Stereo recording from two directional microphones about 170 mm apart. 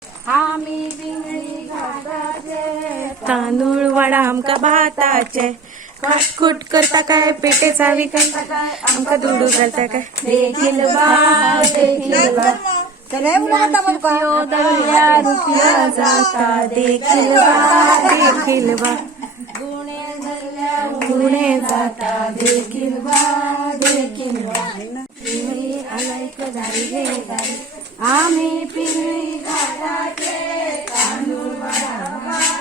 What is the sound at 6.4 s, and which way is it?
Speech, 25° right (ahead or behind).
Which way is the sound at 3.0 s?
5° right (ahead or behind).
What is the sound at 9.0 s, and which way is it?
Child singing, 15° right (ahead or behind).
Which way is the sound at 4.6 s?
55° right (ahead or behind).